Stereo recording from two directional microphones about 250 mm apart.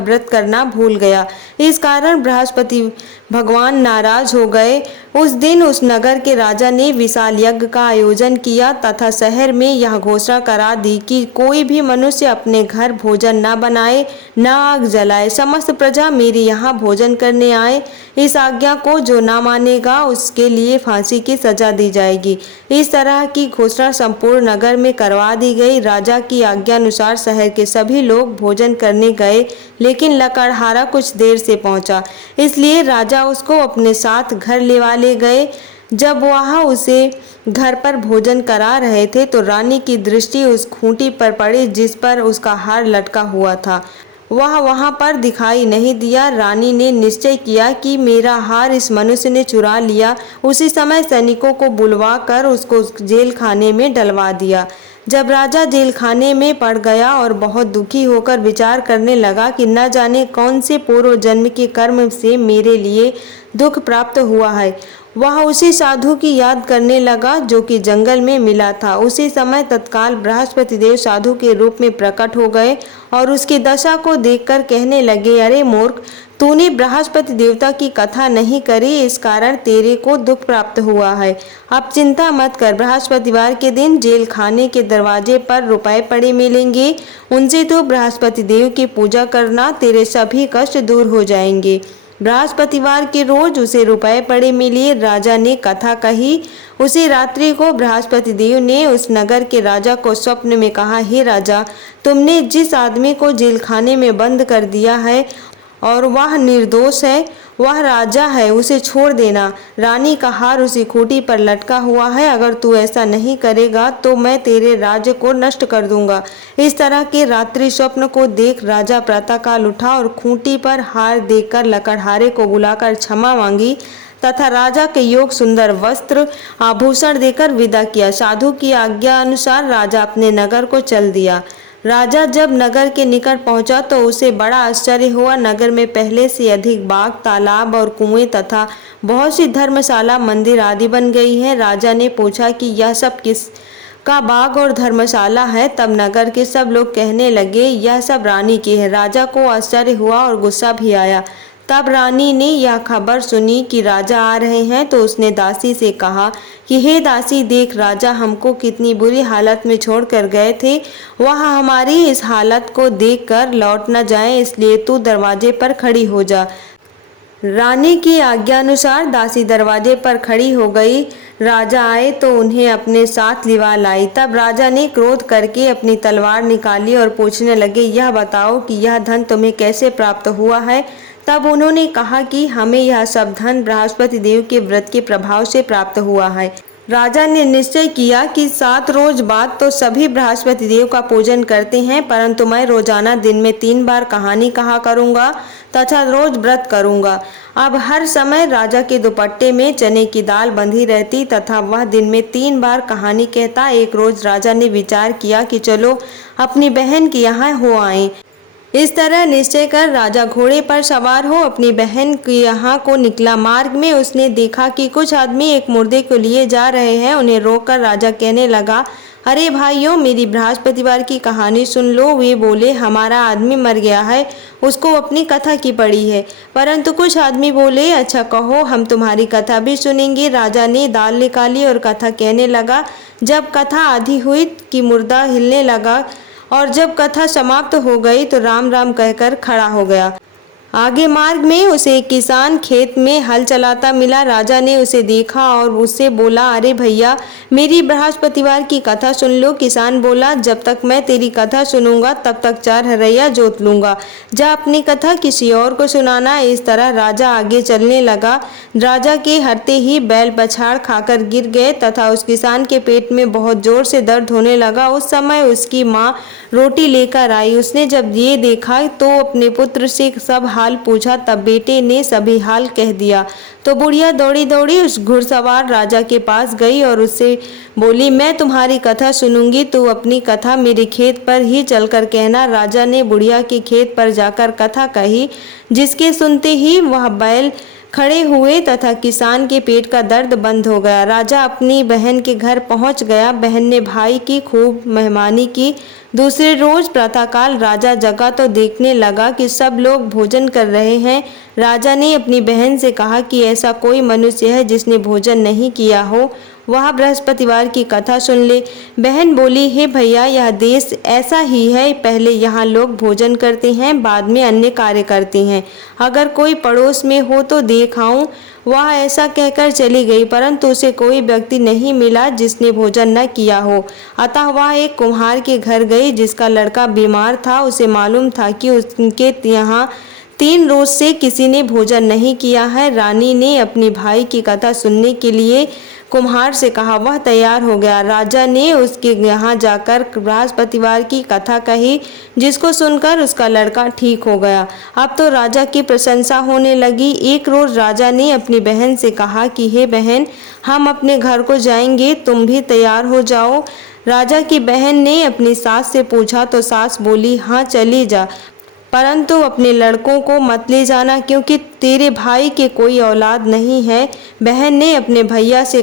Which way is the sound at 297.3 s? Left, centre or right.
Left.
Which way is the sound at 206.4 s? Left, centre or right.
Left.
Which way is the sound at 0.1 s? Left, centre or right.
Left.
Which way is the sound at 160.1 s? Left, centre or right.
Left.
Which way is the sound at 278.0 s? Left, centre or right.
Left.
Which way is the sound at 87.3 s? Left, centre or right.
Left.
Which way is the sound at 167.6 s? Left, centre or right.
Left.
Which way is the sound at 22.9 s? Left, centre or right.
Left.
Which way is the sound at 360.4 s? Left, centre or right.
Left.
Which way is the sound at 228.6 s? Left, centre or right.
Left.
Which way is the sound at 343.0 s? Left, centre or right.
Left.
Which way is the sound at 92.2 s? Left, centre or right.
Left.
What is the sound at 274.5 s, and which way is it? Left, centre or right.
A woman's voice, left.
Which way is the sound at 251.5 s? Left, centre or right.
Left.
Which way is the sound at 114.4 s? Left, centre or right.
Left.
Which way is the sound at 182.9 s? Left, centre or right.
Left.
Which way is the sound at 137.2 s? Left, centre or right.
Left.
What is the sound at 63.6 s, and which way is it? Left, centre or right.
A woman's voice, left.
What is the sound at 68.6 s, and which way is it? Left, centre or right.
A woman's voice, left.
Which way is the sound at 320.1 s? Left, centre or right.
Left.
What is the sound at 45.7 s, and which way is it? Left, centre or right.
A woman's voice, left.